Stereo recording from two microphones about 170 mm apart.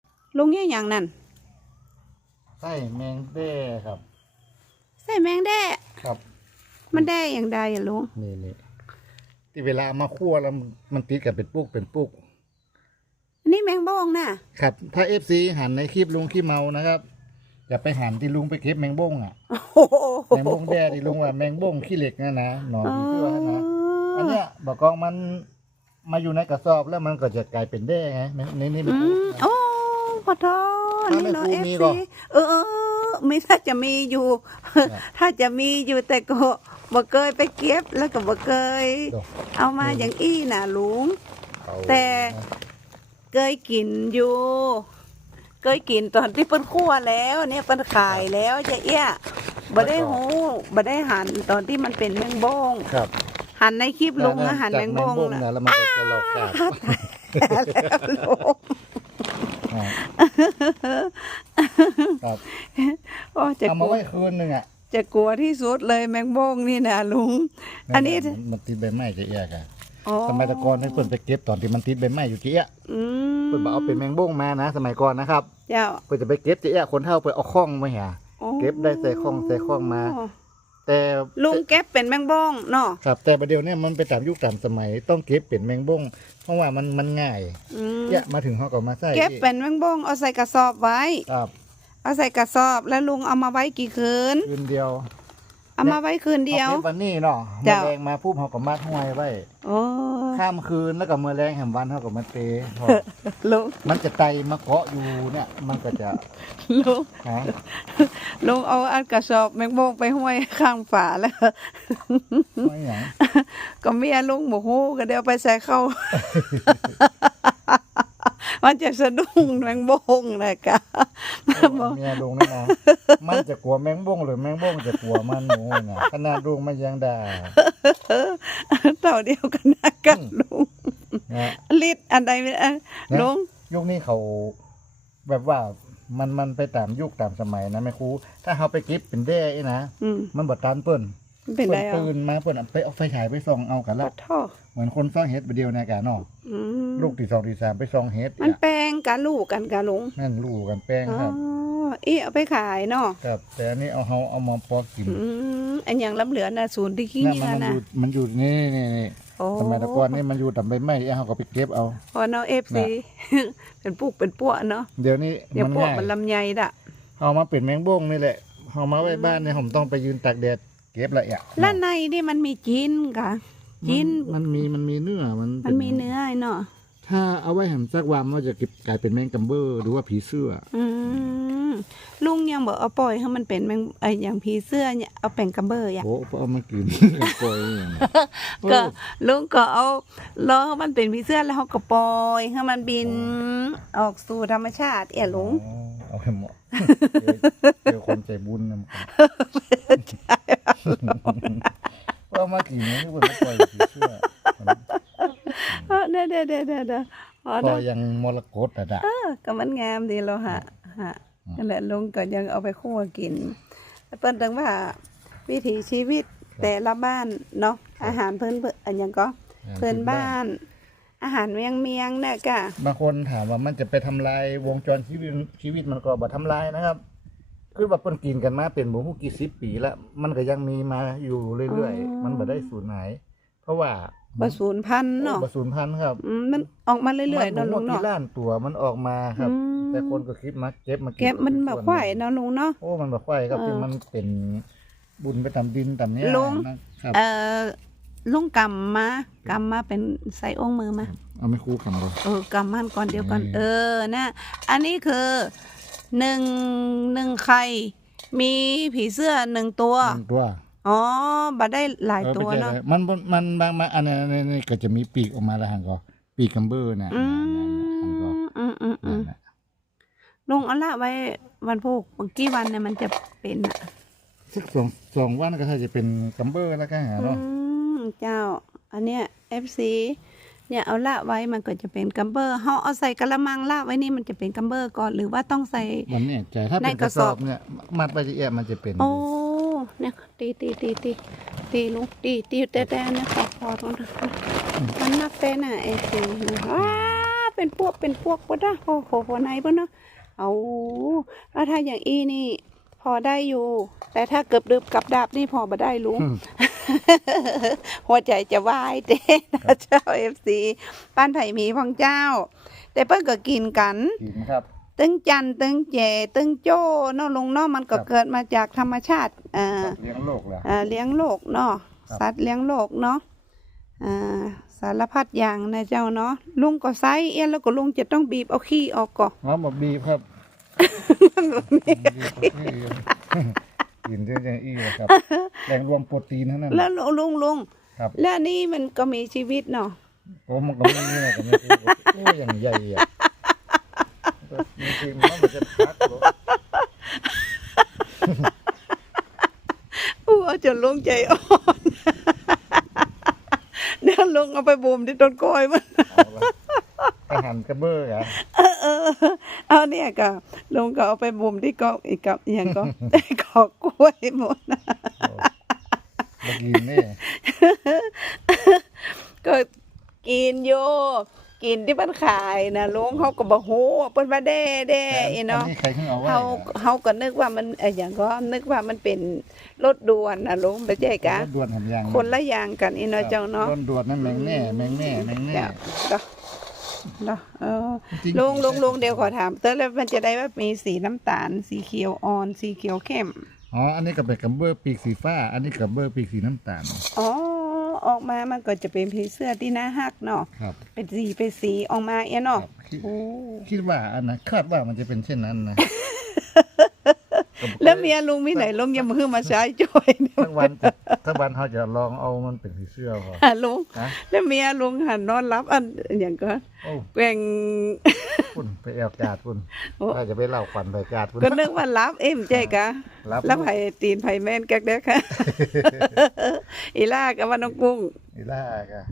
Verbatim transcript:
ลุงเฮ็ดหยังนั่นใส่แมงแด้ครับใส่แมงแด้ครับมันได้อย่างใดอ่ะลุงนี่นี่ที่เวลามาคั่วแล้วมันติดกับเป็นปุกเป็นปุกอันนี้แมงบ้งน่ะครับถ้าเอฟซีหันในคลิปลุงขี้เมานะครับอย่าไปหันที่ลุงไปเก็บแมงบ้งอ่ะแมงบ้งแด้ที่ลุงว่าแมงบ้งขี้เหล็กนะนะหนอนที่ตัวนะอันเนี้ยบอกกองมันมาอยู่ในกระสอบแล้วมันก็จะกลายเป็นแด้ไงในนี่เป็นโอ้ขอโทษนี่เนาะเอฟซีเออไม่ถ้าจะมีอยู่ถ้าจะมีอยู่แต่ก็บ่เคยไปเก็บแล้วก็บ่เคยเอามาอย่างอี้น่ะลุงแต่เคยกินอยู่เคยกินตอนที่เปิ้นคั่วแล้วเนี่ยเปิ้นขายแล้วจะเอี้ยบ่ได้หูบ่ได้หั่นตอนที่มันเป็นแมงบ้งครับหั่นในคลิปลุงนะหั่นแมงบ้งนะแล้วมันจะหลอกกาดแล้วลุงครับโอ้จะเอามาไว้คืนนึงอ่ะจะกลัวที่สุดเลยแมงบ้งนี่นะลุงอันนี้มันติดใบไม้จะเอี้ยกันสมัยตะกอนให้เพิ่นไปเก็บตอนที่มันติดใบไม้อยู่เจี๊ยเพิ่นบอกเอาเป็นแมงบ้งมานะสมัยก่อนนะครับเจ้าเพิ่นจะไปเก็บเจี๊ยคนเฒ่าไปเอาข้องมาหาเก็บได้ใส่ข้องใส่ข้องมาแต่ลุงเก็บเป็นแมงบ้งเนาะครับแต่ประเดี๋ยวนี้มันไปตามยุคตามสมัยต้องเก็บเป็นแมงบ้งเพราะว่ามันมันง่ายเนี่ยมาถึงเขาก็มาใส่เก็บเป็นแมงบ้งเอาใส่กระสอบไว้ครับเอาใส่กระสอบแล้วลุงเอามาไว้กี่คืนคืนเดียวเอามาไว้คืนเดียววันนี้เนาะเมื่อแรงมาปุ๊บเขาก็มัดห้อยไว้ข้ามคืนแล้วก็เมื่อแรงแห่งวันเขาก็มาเตะลุงมันจะไตมาเกาะอยู่เนี่ยมันก็จะลุงลุงเอาอันกระสอบแมงบ้งไปห้อยข้างฝาแล้วห้อยหยังก็เมียลุงบอกโหก็เดี๋ยวไปใส่เข้ามันจะสะดุ้งแมงบ้งเลยกะเมียลุงนี่นะมันจะกลัวแมงบ้งหรือแมงบ้งจะกลัวมันโง่เนี่ยขนาดลุงมันยังด่าเต่าเดียวกันนะกันลุงลิดอันใดไม่อันลุงยุคนี้เขาแบบว่ามันมันไปตามยุคตามสมัยนะแม่ครูถ้าเขาไปเก็บเป็นแด้นะมันบดตันเปิ้นเปิ้นตื่นมาเปิ้นไปเอาไฟฉายไปส่องเอากันแล้วเหมือนคนซ่องเฮ็ดไปเดียวในการนอกลูกที่สองที่สามไปซ่องเฮ็ดมันแป้งกันลูกกันกันลุงนั่นลูกกันแป้งครับอ๋ออีเอาไปขายเนาะครับแต่อันนี้เอาเขาเอามาปอกกินอืมอันอย่างล้ำเหลือน่ะศูนย์ที่ขี้เนี่ยนะมันอยู่นี่นี่นี่สมัยตะกอนนี่มันอยู่ต่ำใบไม้เขาก็ไปเก็บเอาพอเนาะเอฟซีเป็นปุ๊กเป็นปั้วเนาะเดี๋ยวนี้เดี๋ยวปั้วมันลำไยด่ะเอามาเป็นแมงบ้งนี่แหละเอามาไว้บ้านเนี่ยผมต้องไปยืนตากแดดเก็บละเอียดแล้วในนี่มันมีจิ้นค่ะจิ้นมันมีมันมีเนื้อมันมันมีเนื้อเนาะถ้าเอาไว้แหมสักวันมันจะกลายเป็นแมงกัมเบอร์หรือว่าผีเสื้ออืมลุงยังบอกเอาปล่อยให้มันเป็นแมงไออย่างผีเสื้อเนี่ยเอาแป้งกัมเบอร์อย่างโอ้เอามากินปล่อยอย่างก็ลุงก็เอาล้อให้มันเป็นผีเสื้อแล้วเขาก็ปล่อยให้มันบินออกสู่ธรรมชาติเอ๋ลุงเอาให้เหมาะเจอคนใจบุญนะใช่ว่ามากี่นี้ที่มันปล่อยผีเสื้อเด้อเด้อเด้อเด้อเด้อพอยังมรกตอ่ะด่ะก็มันงามดีเราฮะฮะนั่นแหละลุงก็ยังเอาไปคั่วกินเปิ้นถึงว่าวิถีชีวิตแต่ละบ้านเนาะอาหารเพิ่นเพิ่นอันยังก็เพิ่นบ้านอาหารเมียงเมียงเนี่ยกะบางคนถามว่ามันจะไปทำลายวงจรชีวิตชีวิตมันก็บ่ทำลายนะครับ คือว่าเปิ้นกินกันมาเป็นบ่ฮู้กี่สิบปีแล้วมันก็ยังมีมาอยู่เรื่อยๆมันบ่ได้สูญหายเพราะว่าบ่สูญพันธุ์เนาะบ่สูญพันธุ์ครับมันออกมาเรื่อยๆเนาะลุงเนาะล้านตัวมันออกมาครับแต่คนก็คิดมาเก็บมาเก็บมันแบบควายเนาะลุงเนาะโอ้มันแบบควายครับที่มันเป็นบุญไปตามดินตามเนี้ยลุงเอ่อลุงกำมากำมาเป็นใส่องค์มือมาเอาไม่คู่กำเลยเออกำมันก่อนเดียวก่อนเออนะอันนี้คือหนึ่งหนึ่งไข่มีผีเสื้อหนึ่งตัวตัวอ๋อบัดได้หลายตัวเนาะมันมันบางมาอันนี้ก็จะมีปีกออกมาแล้วหังก็ปีกกัมเบอร์นะอืมอืมอืมอืมลุงเอาละไว้วันพุธกี่วันเนี่ยมันจะเป็นอ่ะสักสองสองวันก็ถ้าจะเป็นกัมเบอร์แล้วก็หาเนาะเจ้าอันเนี้ย เอฟ ซี เนี่ยเอาละไว้มันก็จะเป็นกัมเบอร์เขาเอาใส่กระมังละไว้นี่มันจะเป็นกัมเบอร์ก่อนหรือว่าต้องใส่มันเนี่ยใจถ้าเป็นกระสอบเนี่ยมัดไปละเอียดมันจะเป็นโอ้เนี่ยตีตีตีตีตีลุงตีตีแต่แต่เนี่ยขอพอตรงนั้นมันนับเป็นอ่ะเอฟซีว้าเป็นพวกเป็นพวกก็ได้โอ้โหหัวในป่ะเนาะเอาแล้วถ้าอย่างอีนี่พอได้อยู่แต่ถ้าเกือบดึบกับดาบนี่พอมาได้ลุงหัวใจจะวายเด้นะเจ้าเอฟซีบ้านไผ่หมีพองเจ้าแต่เปิ้ลก็กินกันกินครับตึงจันตึงเจตึงโจ้เนาะลุงเนาะมันก็เกิดมาจากธรรมชาติเอ่อเลี้ยงโลกแหละเลี้ยงโลกเนาะสัตว์เลี้ยงโลกเนาะอ่าสารพัดอย่างนะเจ้าเนาะลุงก็ไซเอี้ยแล้วก็ลุงจะต้องบีบเอาขี้ออกก่อนอ๋อแบบบีบครับมันแบบนี้กินเยอะๆอีกครับแหล่งรวมโปรตีนทั้งนั้นแล้วลุงลุงแล้วนี่มันก็มีชีวิตเนาะโอ้มันก็ไม่นี่นะก็ไม่โอ้อย่างใหญ่อะมีทีมมันจะพักหรอโอ้จนลุงใจอ่อนเดี๋ยวลุงเอาไปบ่มที่ต้นกล้วยมันอาหารกระเบื้องอ่ะเออเออเอาเนี่ยก็ลุงก็เอาไปบ่มที่กอกอีกกับอย่างก็ได้กอกกล้วยหมดนะกินนี่ก็กินโยกินที่บ้านขายนะลุงเขาก็บอกโหเป็นว่าเด้เด้เนาะเขาเขาก็นึกว่ามันไอ้อย่างก็นึกว่ามันเป็นรถด่วนนะลุงไปแจ้กันคนละอย่างกันอีเนาะเจ้าเนาะรถด่วนนั่นแมงแน่แมงแน่แมงแน่ก็เนาะเออลุงลุงลุงเดี๋ยวขอถามเตอร์แล้วมันจะได้ว่ามีสีน้ำตาลสีเขียวอ่อนสีเขียวเข้มอ๋ออันนี้ก็เป็นกัมเบอร์ปีกสีฟ้าอันนี้กัมเบอร์ปีกสีน้ำตาลอ๋อออกมามันก็จะเป็นผีเสื้อที่น่าฮักเนาะเป็นสีเป็นสีออกมาเอี้ยเนาะคิดว่าอันนั้นคาดว่ามันจะเป็นเช่นนั้นนะแล้วเมียลุงมีไหนลุงยังมือมาใช้จ่อยทั้งวันทั้งวันเขาจะลองเอามันเป็นผีเสื้อพอลุงแล้วเมียลุงหันนอนรับอันอย่างก็แกว่งปุ่นไปแอวกาดปุ่นอาจจะไปเล่าขวัญไปกาดปุ่นก็นึกว่ารับเอ็มใจกะรับไผ่ตีนไผ่แม่นแก๊กเด็กค่ะอีล่ากับว่าน้องกุ้งอีล่าค่ะ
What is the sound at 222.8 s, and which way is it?
Speech, 65° right (ahead or behind).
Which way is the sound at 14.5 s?
75° right (ahead or behind).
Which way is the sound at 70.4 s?
50° right (ahead or behind).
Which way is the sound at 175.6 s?
10° left (ahead or behind).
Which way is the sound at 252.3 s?
Centre (ahead or behind).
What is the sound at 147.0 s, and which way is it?
Speech, 75° right (ahead or behind).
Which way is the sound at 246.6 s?
65° right (ahead or behind).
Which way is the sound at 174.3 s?
35° right (ahead or behind).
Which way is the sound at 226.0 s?
20° right (ahead or behind).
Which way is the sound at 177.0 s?
35° right (ahead or behind).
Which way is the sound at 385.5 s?
Centre (ahead or behind).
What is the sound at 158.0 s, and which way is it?
Speech, 45° right (ahead or behind).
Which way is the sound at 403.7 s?
70° right (ahead or behind).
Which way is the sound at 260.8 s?
Centre (ahead or behind).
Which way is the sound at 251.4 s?
40° right (ahead or behind).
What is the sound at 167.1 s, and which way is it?
Speech, 40° right (ahead or behind).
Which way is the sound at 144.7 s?
55° right (ahead or behind).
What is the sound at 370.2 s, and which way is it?
A woman's voice, centre (ahead or behind).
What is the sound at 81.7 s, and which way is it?
Speech, 5° left (ahead or behind).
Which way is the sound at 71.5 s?
50° right (ahead or behind).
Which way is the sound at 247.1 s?
Centre (ahead or behind).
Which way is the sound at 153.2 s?
55° right (ahead or behind).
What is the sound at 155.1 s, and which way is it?
Speech, centre (ahead or behind).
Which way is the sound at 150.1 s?
70° right (ahead or behind).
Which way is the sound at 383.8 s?
60° right (ahead or behind).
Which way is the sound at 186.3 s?
40° right (ahead or behind).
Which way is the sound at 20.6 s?
65° right (ahead or behind).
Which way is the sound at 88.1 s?
60° right (ahead or behind).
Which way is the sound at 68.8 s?
60° right (ahead or behind).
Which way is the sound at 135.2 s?
15° right (ahead or behind).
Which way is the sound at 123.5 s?
15° right (ahead or behind).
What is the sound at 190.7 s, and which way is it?
Speech, 5° left (ahead or behind).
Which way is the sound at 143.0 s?
55° right (ahead or behind).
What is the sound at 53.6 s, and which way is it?
Speech, 10° left (ahead or behind).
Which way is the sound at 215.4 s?
15° left (ahead or behind).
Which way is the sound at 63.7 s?
60° right (ahead or behind).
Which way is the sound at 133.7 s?
25° right (ahead or behind).